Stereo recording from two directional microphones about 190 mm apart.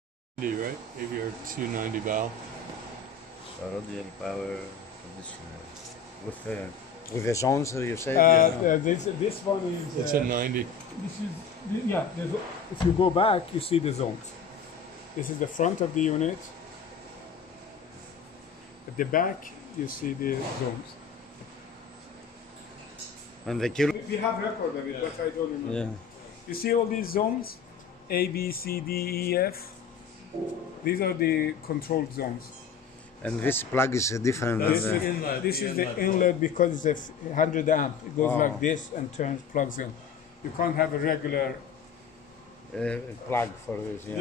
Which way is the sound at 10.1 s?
45° right (ahead or behind).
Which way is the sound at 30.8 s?
55° left (ahead or behind).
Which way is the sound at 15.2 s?
40° left (ahead or behind).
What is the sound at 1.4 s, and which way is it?
Speech, 45° right (ahead or behind).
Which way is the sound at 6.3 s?
5° left (ahead or behind).